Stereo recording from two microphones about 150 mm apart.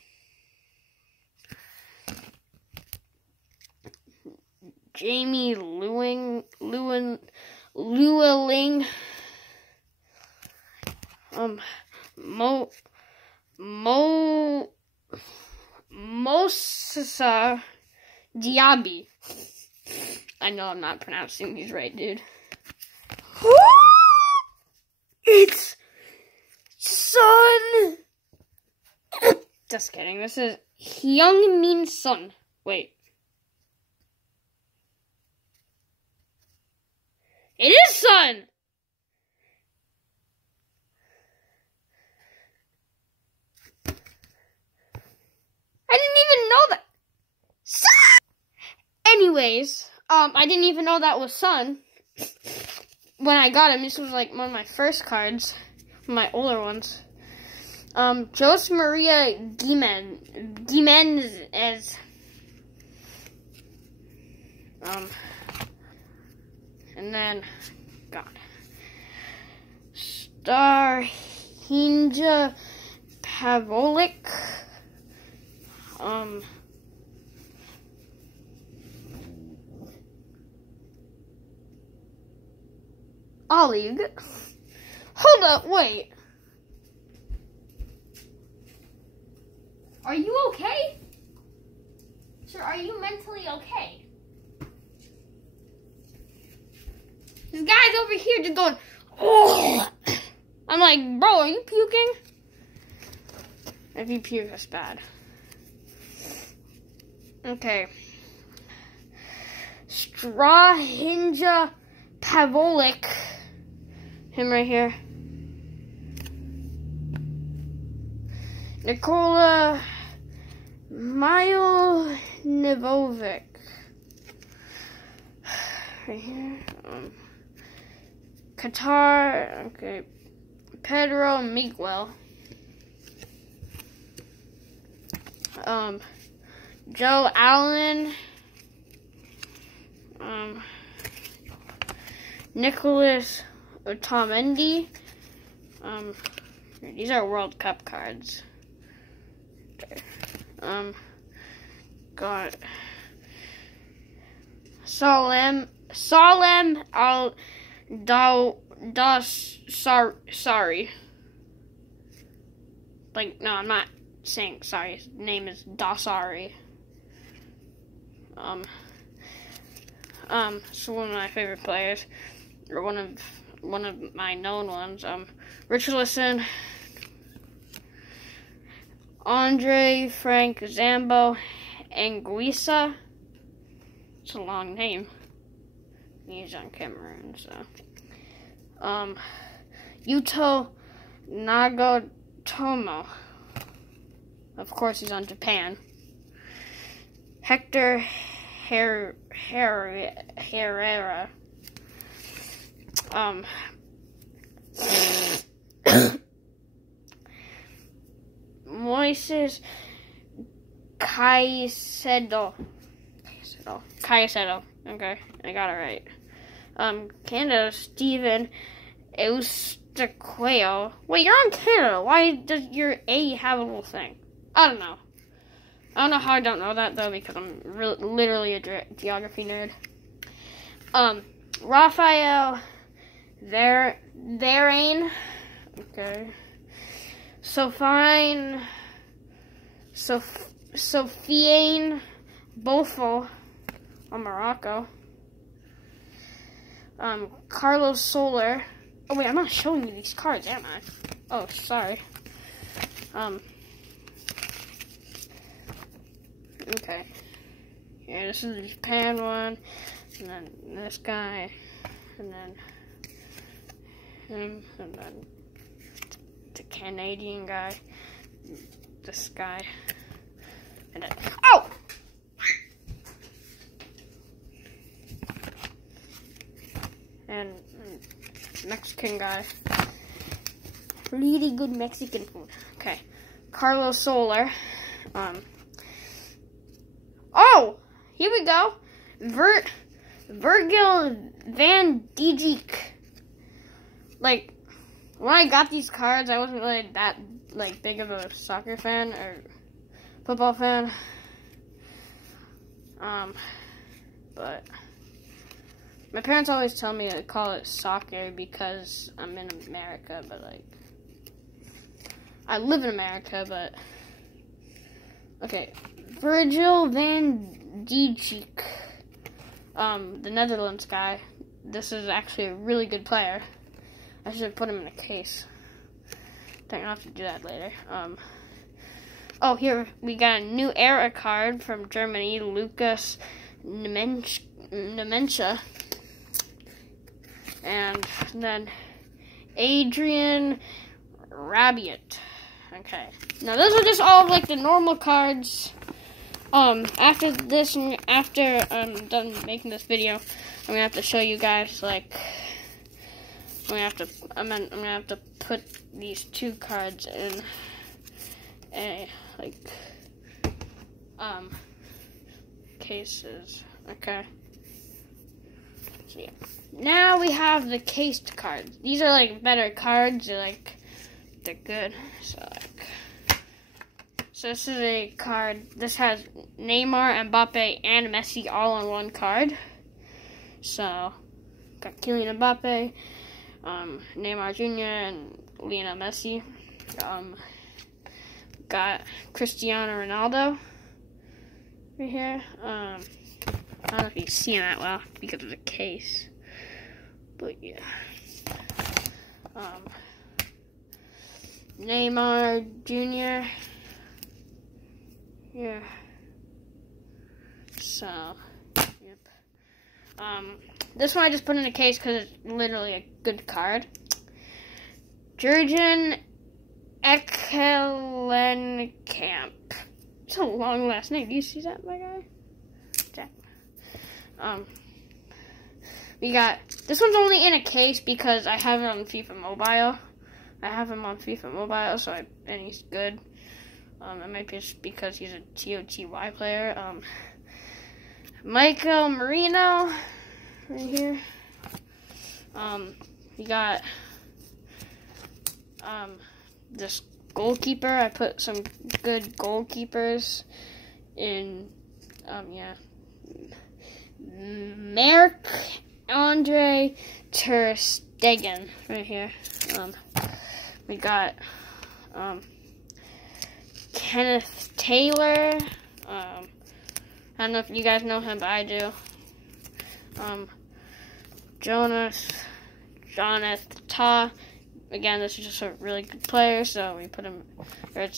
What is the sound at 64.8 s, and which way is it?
A woman's voice, 20° left (ahead or behind).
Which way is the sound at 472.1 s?
15° left (ahead or behind).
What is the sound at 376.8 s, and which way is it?
A woman's voice, 35° left (ahead or behind).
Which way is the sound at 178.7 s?
35° left (ahead or behind).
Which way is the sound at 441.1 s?
25° left (ahead or behind).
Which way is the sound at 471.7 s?
30° left (ahead or behind).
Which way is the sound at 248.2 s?
15° left (ahead or behind).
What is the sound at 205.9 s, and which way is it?
Cough, 25° left (ahead or behind).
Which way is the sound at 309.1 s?
15° left (ahead or behind).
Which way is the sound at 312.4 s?
20° left (ahead or behind).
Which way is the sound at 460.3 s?
20° left (ahead or behind).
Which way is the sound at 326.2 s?
20° left (ahead or behind).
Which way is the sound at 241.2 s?
25° left (ahead or behind).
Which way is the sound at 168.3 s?
25° left (ahead or behind).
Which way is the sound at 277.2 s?
15° left (ahead or behind).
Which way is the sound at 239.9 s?
20° left (ahead or behind).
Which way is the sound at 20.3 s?
25° left (ahead or behind).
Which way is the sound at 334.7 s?
30° left (ahead or behind).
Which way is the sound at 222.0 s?
40° left (ahead or behind).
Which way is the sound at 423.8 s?
20° left (ahead or behind).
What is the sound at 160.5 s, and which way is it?
Speech, 35° left (ahead or behind).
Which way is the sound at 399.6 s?
20° left (ahead or behind).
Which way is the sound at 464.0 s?
25° left (ahead or behind).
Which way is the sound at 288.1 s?
15° left (ahead or behind).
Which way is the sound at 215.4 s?
35° left (ahead or behind).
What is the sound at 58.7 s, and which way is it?
A woman's voice, 20° left (ahead or behind).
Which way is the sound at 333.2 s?
25° left (ahead or behind).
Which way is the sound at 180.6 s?
35° left (ahead or behind).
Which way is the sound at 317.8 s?
25° left (ahead or behind).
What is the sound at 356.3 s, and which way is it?
A woman's voice, 35° left (ahead or behind).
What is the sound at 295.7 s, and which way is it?
A woman's voice, 25° left (ahead or behind).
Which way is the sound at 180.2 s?
20° left (ahead or behind).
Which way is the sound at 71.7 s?
25° left (ahead or behind).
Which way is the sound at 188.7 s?
20° left (ahead or behind).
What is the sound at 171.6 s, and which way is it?
Speech, 15° left (ahead or behind).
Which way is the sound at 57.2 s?
20° left (ahead or behind).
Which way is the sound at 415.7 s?
25° left (ahead or behind).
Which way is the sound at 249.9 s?
20° left (ahead or behind).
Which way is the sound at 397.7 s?
15° left (ahead or behind).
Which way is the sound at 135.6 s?
20° left (ahead or behind).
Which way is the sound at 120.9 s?
20° left (ahead or behind).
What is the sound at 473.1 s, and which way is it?
A woman's voice, 25° left (ahead or behind).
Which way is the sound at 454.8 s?
35° left (ahead or behind).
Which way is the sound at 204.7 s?
30° left (ahead or behind).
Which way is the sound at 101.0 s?
25° left (ahead or behind).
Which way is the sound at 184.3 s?
35° left (ahead or behind).